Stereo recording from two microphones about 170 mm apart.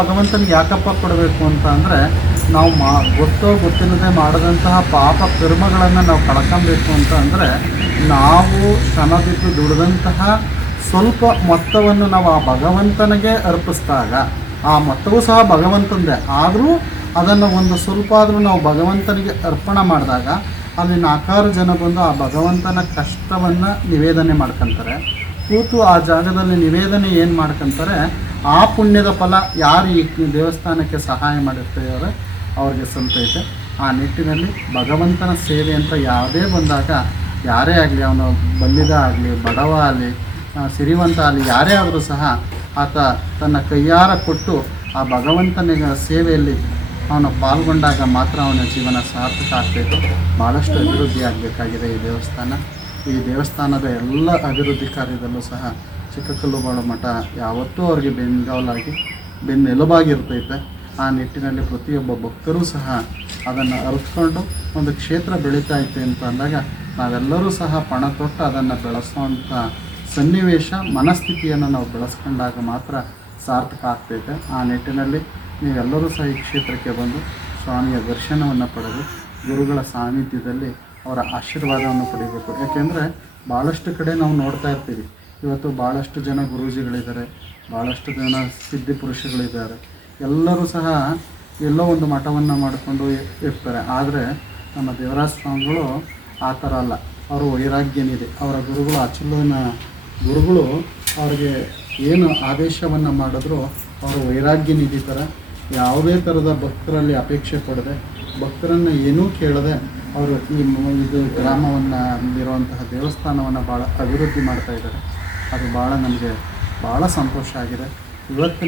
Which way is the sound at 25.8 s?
15° left (ahead or behind).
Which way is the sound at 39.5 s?
10° left (ahead or behind).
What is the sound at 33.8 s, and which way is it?
Speech, 10° left (ahead or behind).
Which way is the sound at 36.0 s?
10° left (ahead or behind).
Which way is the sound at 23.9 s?
15° left (ahead or behind).